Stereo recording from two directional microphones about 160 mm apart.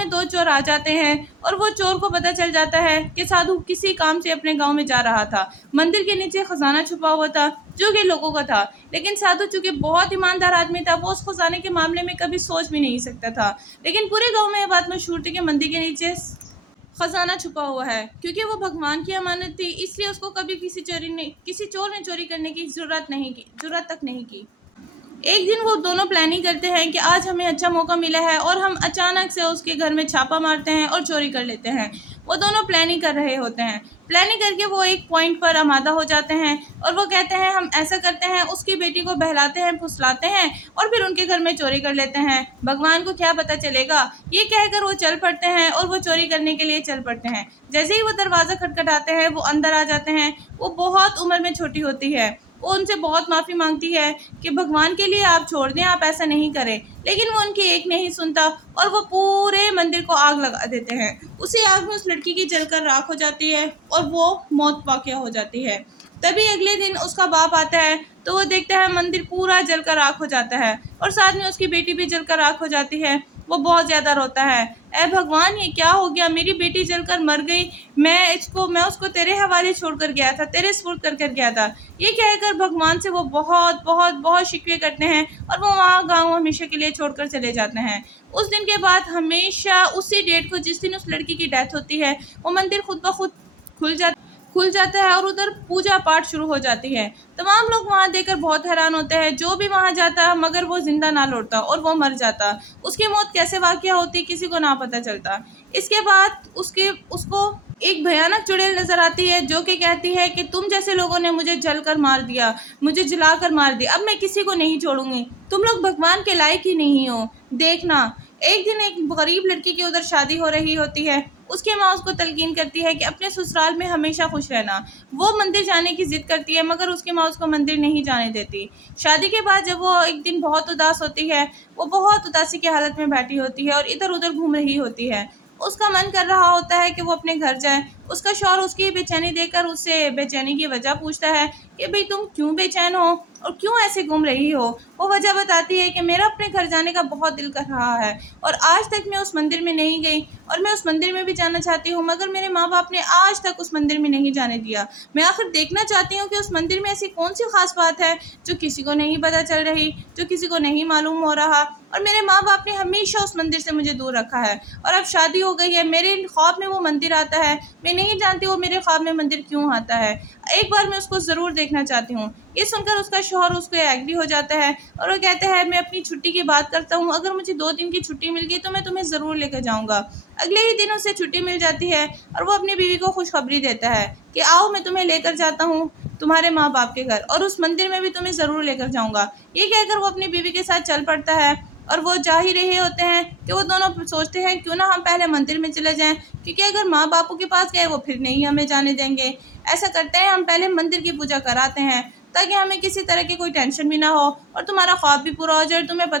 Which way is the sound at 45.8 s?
10° right (ahead or behind).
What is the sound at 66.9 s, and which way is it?
A woman's voice, 20° right (ahead or behind).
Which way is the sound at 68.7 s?
5° right (ahead or behind).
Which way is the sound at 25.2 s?
10° right (ahead or behind).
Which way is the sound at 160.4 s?
20° right (ahead or behind).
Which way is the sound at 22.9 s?
10° right (ahead or behind).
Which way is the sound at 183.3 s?
15° right (ahead or behind).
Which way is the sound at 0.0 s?
10° right (ahead or behind).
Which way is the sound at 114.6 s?
15° right (ahead or behind).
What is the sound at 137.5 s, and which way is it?
A woman's voice, 20° right (ahead or behind).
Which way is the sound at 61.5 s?
30° right (ahead or behind).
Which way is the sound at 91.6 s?
10° right (ahead or behind).